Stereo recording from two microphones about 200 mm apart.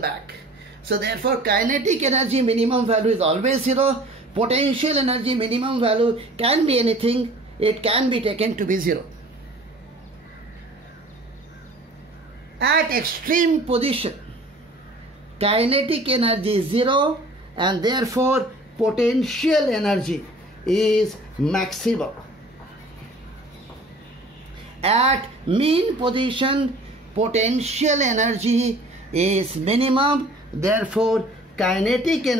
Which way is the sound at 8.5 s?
45° right (ahead or behind).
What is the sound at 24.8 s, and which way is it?
Speech, 30° right (ahead or behind).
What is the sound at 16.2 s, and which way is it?
Speech, 30° right (ahead or behind).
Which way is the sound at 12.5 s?
50° right (ahead or behind).